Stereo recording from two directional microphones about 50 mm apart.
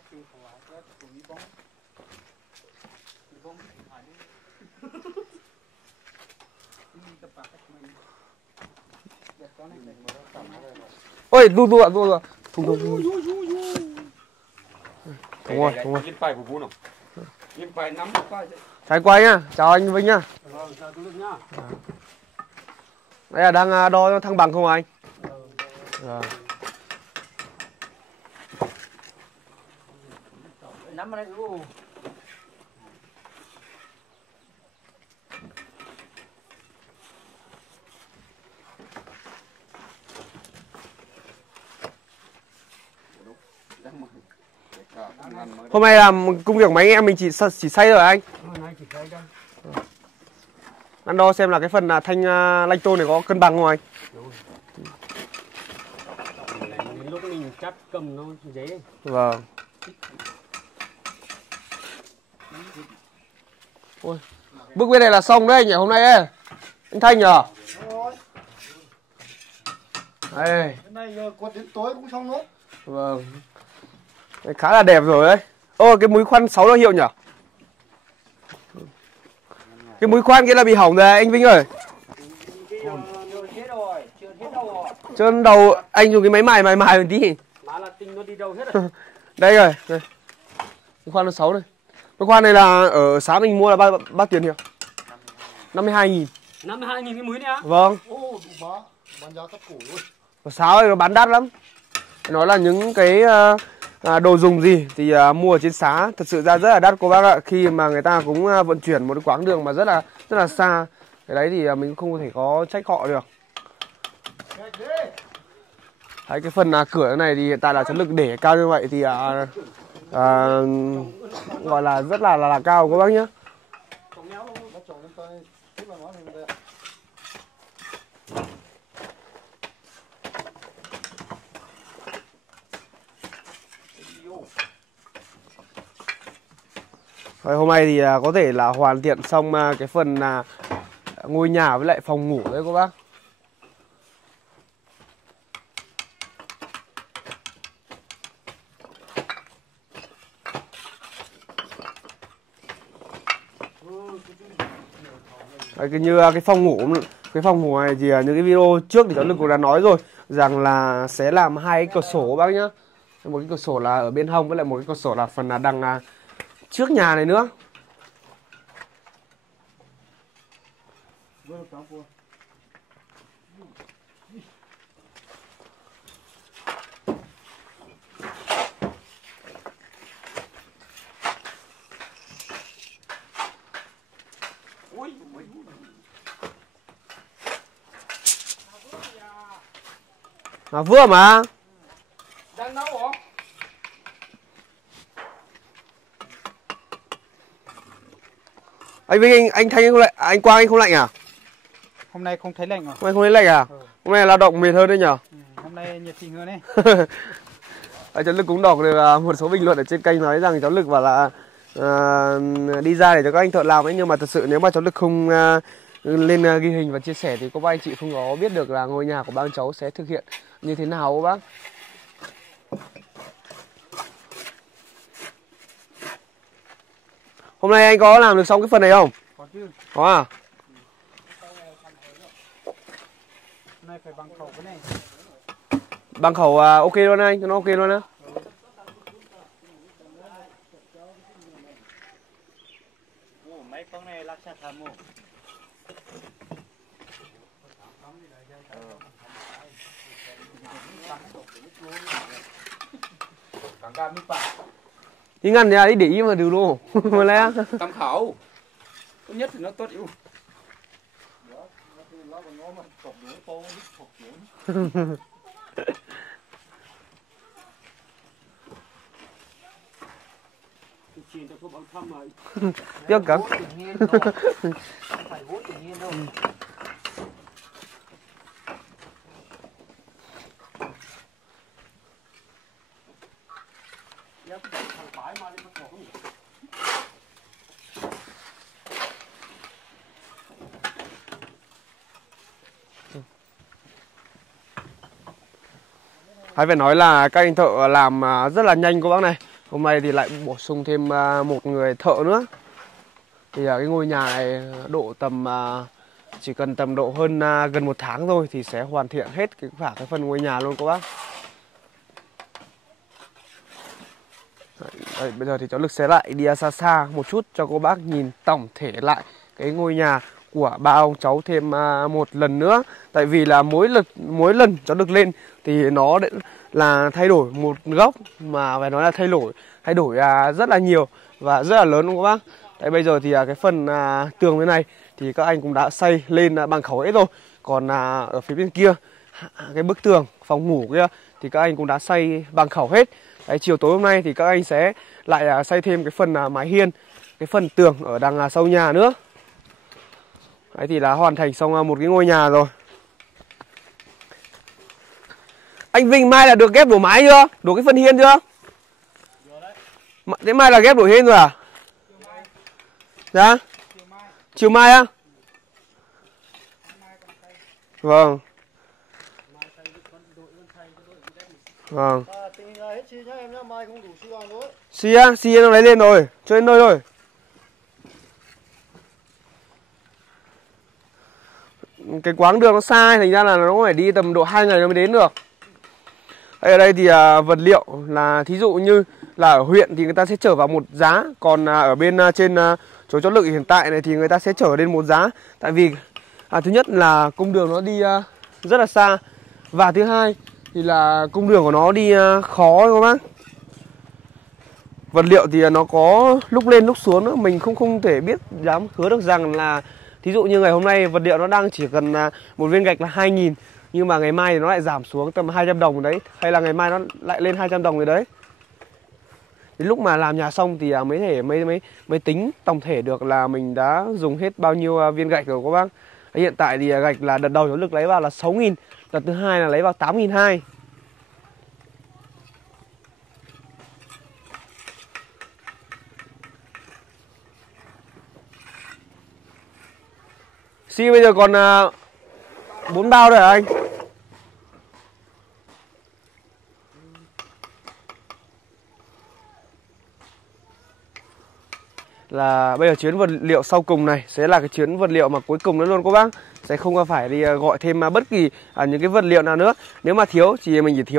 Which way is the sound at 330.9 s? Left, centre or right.
Right.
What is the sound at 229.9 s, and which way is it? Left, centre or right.
Speech, right.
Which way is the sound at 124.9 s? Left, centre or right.
Right.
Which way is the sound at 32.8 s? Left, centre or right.
Centre.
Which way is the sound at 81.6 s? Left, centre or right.
Centre.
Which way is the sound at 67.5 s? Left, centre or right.
Centre.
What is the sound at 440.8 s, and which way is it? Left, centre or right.
Speech, right.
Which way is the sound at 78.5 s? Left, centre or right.
Left.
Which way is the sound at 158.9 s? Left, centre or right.
Right.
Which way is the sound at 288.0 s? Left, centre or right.
Centre.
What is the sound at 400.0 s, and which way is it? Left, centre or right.
Speech, right.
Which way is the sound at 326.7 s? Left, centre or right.
Right.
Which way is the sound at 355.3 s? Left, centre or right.
Right.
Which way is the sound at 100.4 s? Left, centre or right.
Right.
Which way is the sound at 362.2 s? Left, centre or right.
Left.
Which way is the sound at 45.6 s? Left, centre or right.
Right.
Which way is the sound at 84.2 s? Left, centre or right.
Centre.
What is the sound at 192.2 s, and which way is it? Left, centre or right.
Stir, centre.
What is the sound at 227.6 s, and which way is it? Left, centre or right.
Speech, right.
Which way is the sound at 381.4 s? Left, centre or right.
Right.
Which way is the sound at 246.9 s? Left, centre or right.
Left.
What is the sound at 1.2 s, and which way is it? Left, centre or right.
Speech, left.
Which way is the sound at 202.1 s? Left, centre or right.
Centre.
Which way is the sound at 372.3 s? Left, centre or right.
Left.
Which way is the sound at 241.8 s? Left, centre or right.
Left.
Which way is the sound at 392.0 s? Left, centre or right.
Right.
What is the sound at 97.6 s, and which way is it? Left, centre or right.
Speech, right.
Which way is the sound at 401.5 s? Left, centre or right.
Right.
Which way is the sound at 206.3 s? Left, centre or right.
Centre.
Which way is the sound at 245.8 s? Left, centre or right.
Left.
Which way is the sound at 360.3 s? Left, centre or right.
Right.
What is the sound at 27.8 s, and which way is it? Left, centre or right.
Mechanisms, right.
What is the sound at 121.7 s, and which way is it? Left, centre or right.
Speech, right.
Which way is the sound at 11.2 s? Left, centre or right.
Right.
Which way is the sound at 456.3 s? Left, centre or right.
Right.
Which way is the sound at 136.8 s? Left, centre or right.
Left.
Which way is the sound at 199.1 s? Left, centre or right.
Right.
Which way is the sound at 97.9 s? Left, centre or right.
Centre.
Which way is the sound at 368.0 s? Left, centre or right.
Right.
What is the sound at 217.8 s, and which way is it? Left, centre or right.
Speech, left.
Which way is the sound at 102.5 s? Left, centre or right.
Right.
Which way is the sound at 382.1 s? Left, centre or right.
Right.